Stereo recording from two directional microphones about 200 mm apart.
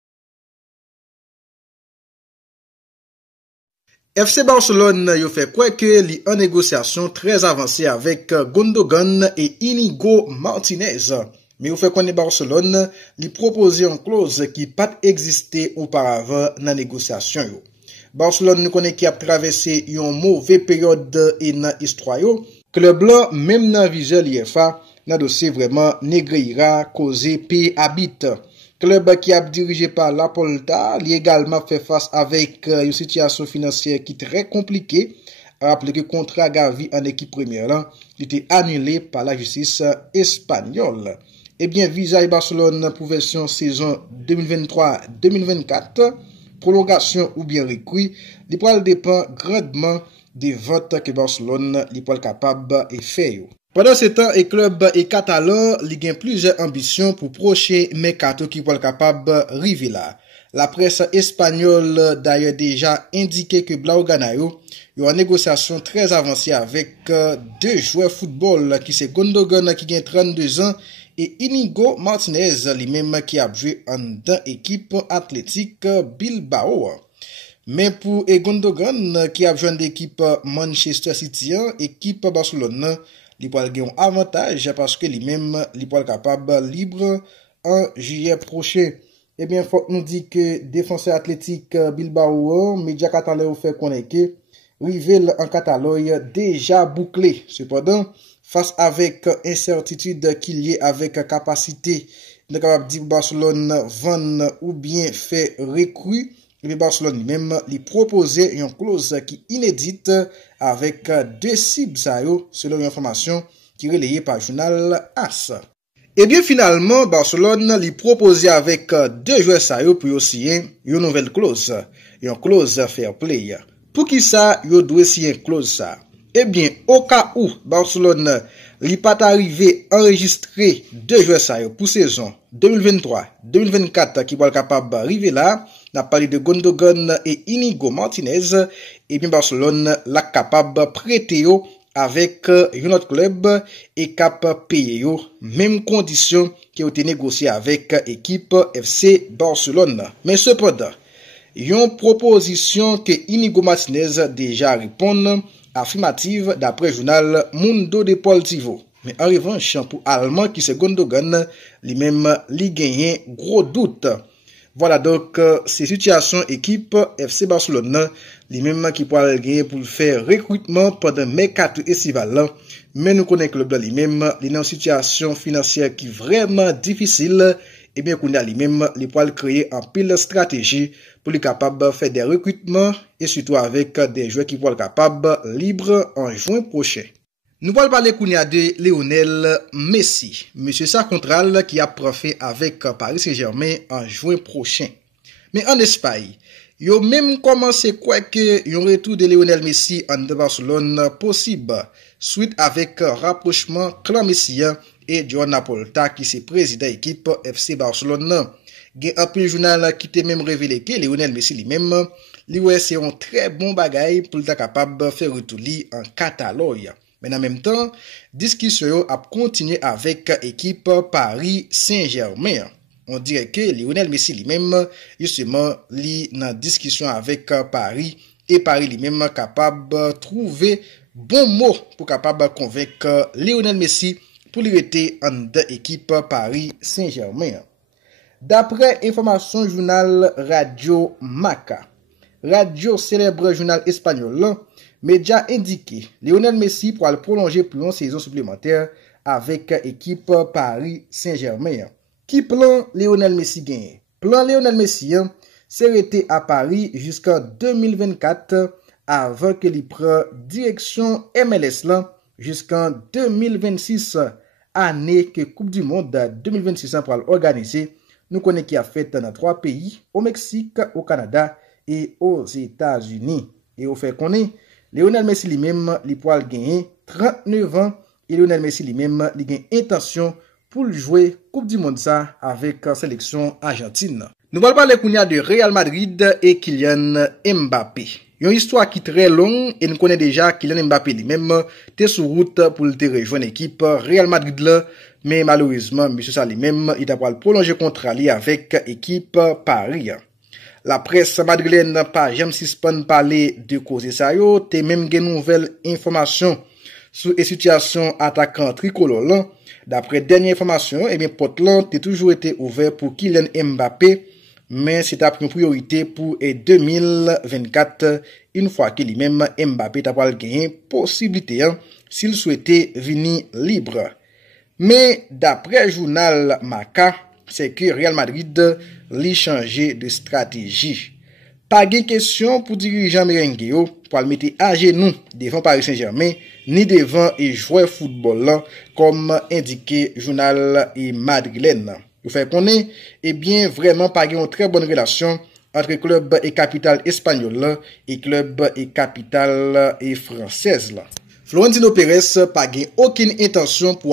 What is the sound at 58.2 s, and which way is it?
Speech, 45° right (ahead or behind).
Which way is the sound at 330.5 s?
5° left (ahead or behind).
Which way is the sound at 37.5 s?
55° right (ahead or behind).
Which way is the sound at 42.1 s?
40° right (ahead or behind).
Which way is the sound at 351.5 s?
15° right (ahead or behind).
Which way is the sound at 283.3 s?
15° right (ahead or behind).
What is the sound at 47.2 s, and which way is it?
Speech, 45° right (ahead or behind).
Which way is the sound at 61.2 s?
45° right (ahead or behind).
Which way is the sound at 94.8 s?
40° right (ahead or behind).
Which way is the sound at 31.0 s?
40° right (ahead or behind).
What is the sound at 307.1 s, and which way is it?
Speech, 5° left (ahead or behind).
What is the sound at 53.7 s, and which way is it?
Speech, 15° right (ahead or behind).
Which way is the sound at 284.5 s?
Centre (ahead or behind).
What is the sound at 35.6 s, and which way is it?
A man's voice, 40° right (ahead or behind).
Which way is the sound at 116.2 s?
Centre (ahead or behind).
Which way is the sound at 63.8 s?
40° right (ahead or behind).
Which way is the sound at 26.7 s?
40° right (ahead or behind).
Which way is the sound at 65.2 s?
45° right (ahead or behind).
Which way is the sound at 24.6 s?
15° right (ahead or behind).